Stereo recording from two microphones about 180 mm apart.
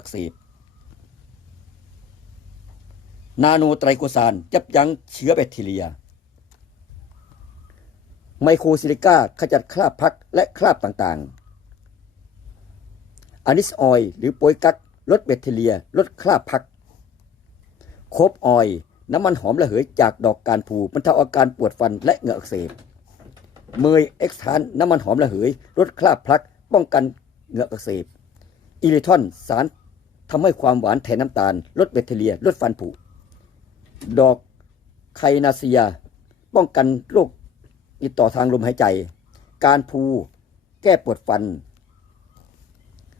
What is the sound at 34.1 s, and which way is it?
Speech, 25° left (ahead or behind).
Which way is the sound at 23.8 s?
20° left (ahead or behind).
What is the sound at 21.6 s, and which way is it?
Speech, 20° left (ahead or behind).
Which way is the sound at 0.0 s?
30° left (ahead or behind).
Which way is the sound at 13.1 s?
20° left (ahead or behind).